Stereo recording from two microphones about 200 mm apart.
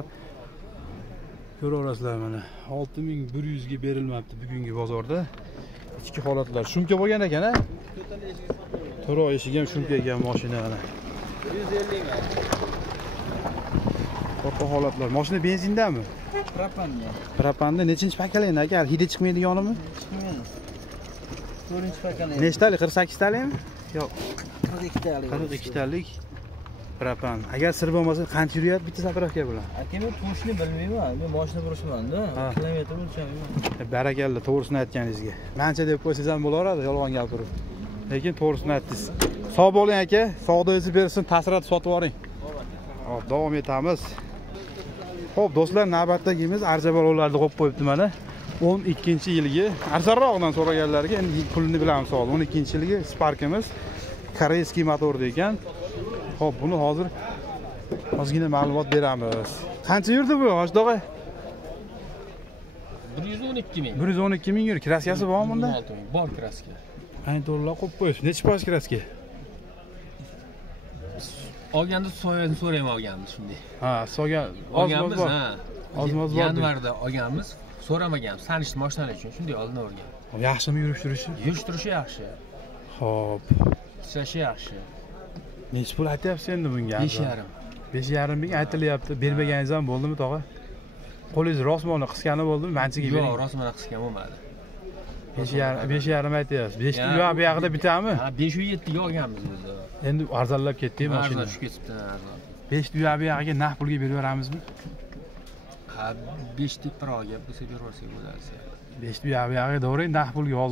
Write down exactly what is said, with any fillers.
Ko'raverasizlar mana olti ming bir yuz ga berilmabdi bugungi bozorda. Ichki holatlar shumka bo'lgan ekan, a? To'ra eshigi ham shumka ekan mashina mana. bir yuz ellik ming. Katta holatlar. Mashina benzindami? Propanda. Propanda nechinchi pakalak aka? Hidi chiqmaydiganimi? Chiqmaydi. to'rtinchi pakalak. Nechtalik? qirq sakkiz talikmi? Yo'q. qirq ikki talik. qirq ikki talik. Propan. Agar sir bo'lmasa qancha yuryapti bitta zapravka bilan? Akam to'shni bilmayman. Men mashina burishman-da. Kilometr o'lchamayman. Barakalla, to'g'risini aytganingizga. Mancha deb qo'ysangiz ham bo'laveradi, yolg'on gapirib. Lekin to'g'risini aytdingiz. Sog' bo'ling aka, sog'ligingizni bersin, ta'sirat sotib oling. Hop, davom etamiz. Xo'p, do'stlar, navbatdagimiz arjabalovlarni qo'yib qo'yibdi mana. o'n ikkinchi yilgi arzonroqdan so'raganlarga endi pulini bilamiz hozir. o'n ikkinchi yilgi Sparkimiz koreyskiy motorda ekan. Xo'p, buni hozir ozgina ma'lumot beramiz. Qancha yurdi bu, Hojdog'a? bir yuz o'n ikki ming. bir yuz o'n ikki ming yur. Kraskasi bormi bunda? Bor kraska. Qancha dollar qo'yib qo'yibsiz? Necha foiz kraska? Olganda soyani so'rayman olganmiz shunday. Ha, so'gan olganmiz, ha. Ozmoz bor. Yanvarda olganmiz, so'ramaganmiz. Sanishni mashinalar uchun shunday olinavergan. Yaxshimi yurish turishi? Yurish turishi yaxshi. Xo'p. Ishlashi yaxshi. Necha pul aytyapsiz endi bunga? besh yarim. besh yarim ming aytilyapti. Bermaganingizam ham bo'ldimi, tog'a? Qo'lingiz rostmona qisqani bo'ldimi? Manchiga bering. Yo'q, rostmona qisqan bo'lmadi. besh yarim aytyapsiz. besh pul yo'q, bu yoqda bitami? Ha, besh yuz yetti ga olganmiz o'zi. Endi arzonlab ketdi mashina. Arzon tushib ketibdi, arzon. besh pul yo'q, bu yoqqa naq pulga berib beramizmi? Ha, besh deb bir olgan bo'lsa beraversak bo'ladi. besh pul yo'q, bu yoqqa to'g'ri naq pulga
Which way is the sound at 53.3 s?
5° left (ahead or behind).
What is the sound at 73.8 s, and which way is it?
Speech, 5° left (ahead or behind).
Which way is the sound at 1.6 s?
25° left (ahead or behind).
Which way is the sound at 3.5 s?
35° right (ahead or behind).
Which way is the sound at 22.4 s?
20° left (ahead or behind).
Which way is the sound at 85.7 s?
30° left (ahead or behind).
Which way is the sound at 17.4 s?
25° left (ahead or behind).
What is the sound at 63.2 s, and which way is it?
Speech, 60° right (ahead or behind).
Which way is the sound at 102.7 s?
5° left (ahead or behind).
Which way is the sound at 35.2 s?
20° left (ahead or behind).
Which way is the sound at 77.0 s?
55° right (ahead or behind).